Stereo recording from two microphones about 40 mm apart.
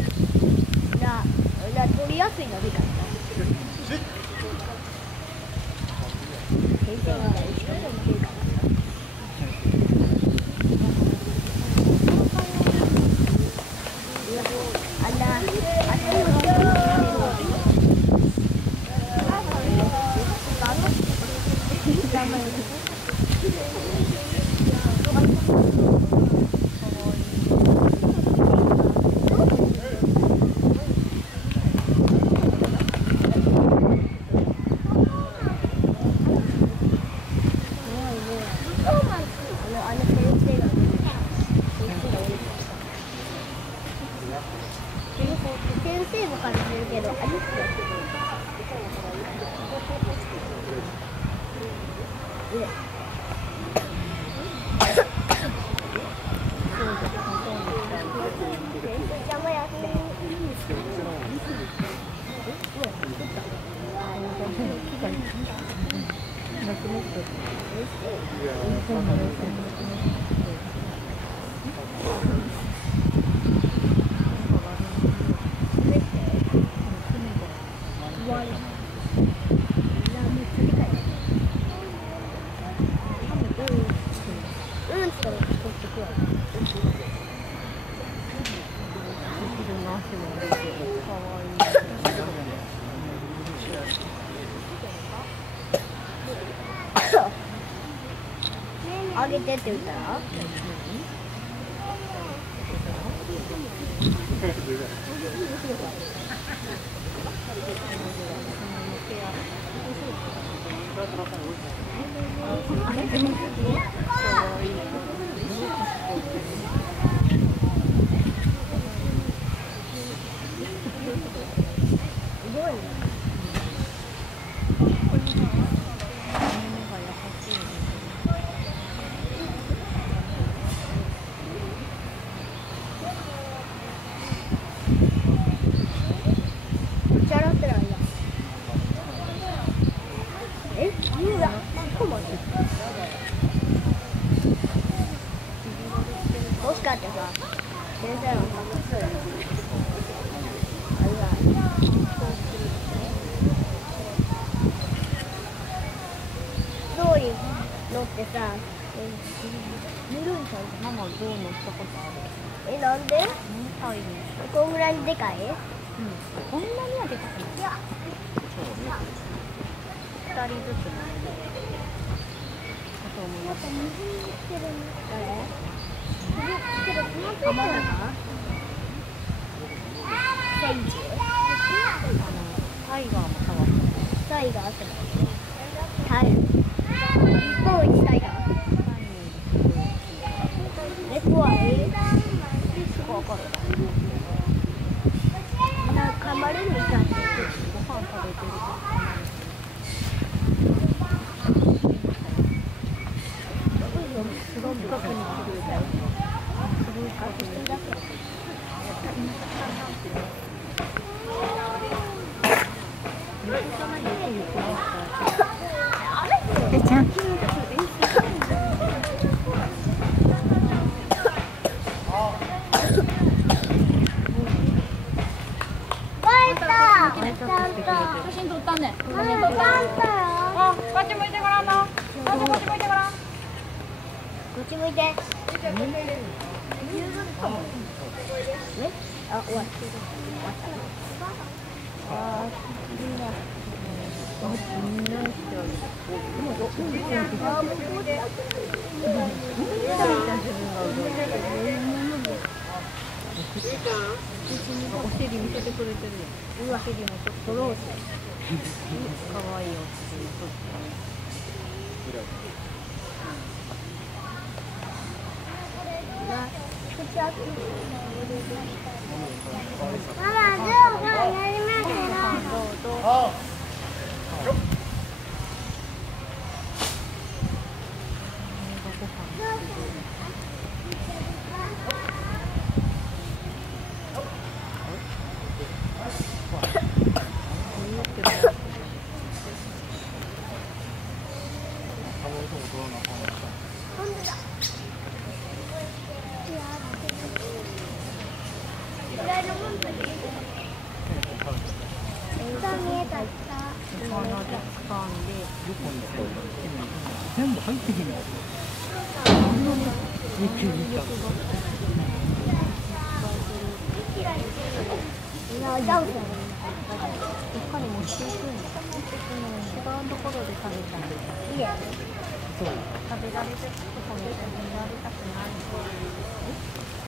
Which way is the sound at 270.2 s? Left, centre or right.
Left.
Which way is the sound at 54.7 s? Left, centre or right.
Left.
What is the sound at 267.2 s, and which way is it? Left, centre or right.
Speech, left.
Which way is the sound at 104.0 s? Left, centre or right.
Right.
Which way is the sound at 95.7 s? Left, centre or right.
Left.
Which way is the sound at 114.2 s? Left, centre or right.
Left.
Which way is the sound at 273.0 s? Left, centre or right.
Centre.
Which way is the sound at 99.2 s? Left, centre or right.
Left.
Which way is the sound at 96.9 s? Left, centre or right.
Left.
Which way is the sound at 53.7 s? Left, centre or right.
Left.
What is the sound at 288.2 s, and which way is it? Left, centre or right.
Cough, left.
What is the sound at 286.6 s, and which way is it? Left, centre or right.
Cough, left.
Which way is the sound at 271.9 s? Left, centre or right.
Left.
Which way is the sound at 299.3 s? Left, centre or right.
Right.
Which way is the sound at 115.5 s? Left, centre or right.
Right.